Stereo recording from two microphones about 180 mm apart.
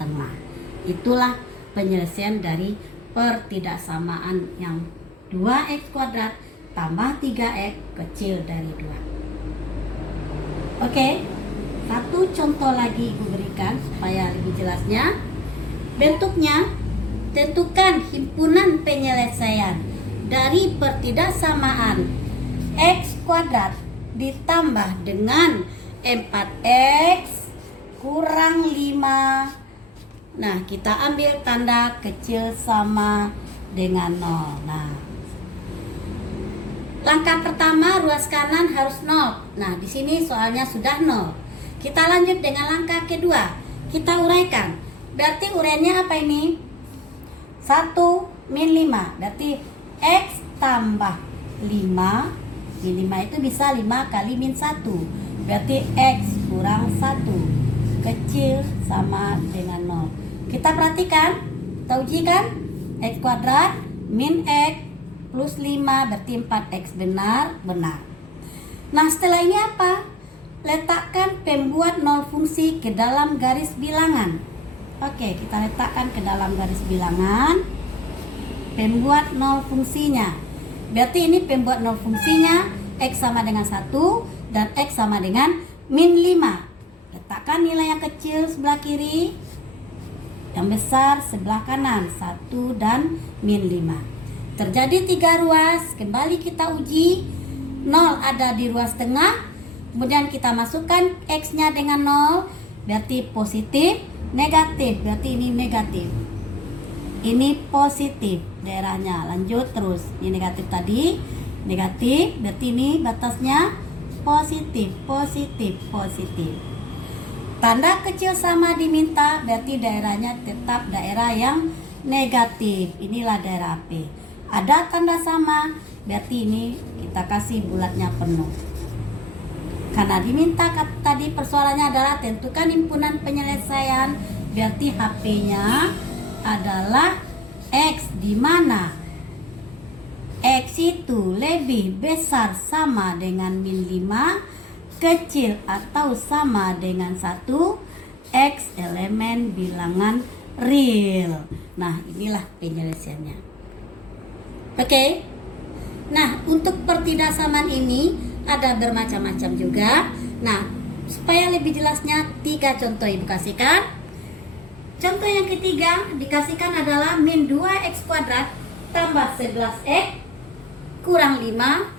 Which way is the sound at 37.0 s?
65° right (ahead or behind).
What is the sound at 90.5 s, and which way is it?
A woman's voice, 45° right (ahead or behind).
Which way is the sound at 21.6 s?
55° right (ahead or behind).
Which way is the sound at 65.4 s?
55° right (ahead or behind).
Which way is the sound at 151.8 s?
55° right (ahead or behind).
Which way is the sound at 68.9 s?
55° right (ahead or behind).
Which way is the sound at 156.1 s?
55° right (ahead or behind).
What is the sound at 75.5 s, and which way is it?
A child's voice, 50° right (ahead or behind).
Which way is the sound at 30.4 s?
65° right (ahead or behind).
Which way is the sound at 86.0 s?
55° right (ahead or behind).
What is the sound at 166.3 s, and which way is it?
A woman's voice, 65° right (ahead or behind).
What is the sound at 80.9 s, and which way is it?
A child's voice, 55° right (ahead or behind).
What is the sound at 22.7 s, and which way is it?
A child's voice, 55° right (ahead or behind).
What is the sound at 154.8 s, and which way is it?
A woman's voice, 60° right (ahead or behind).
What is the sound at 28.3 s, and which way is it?
Child singing, 50° right (ahead or behind).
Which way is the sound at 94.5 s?
55° right (ahead or behind).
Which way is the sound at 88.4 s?
50° right (ahead or behind).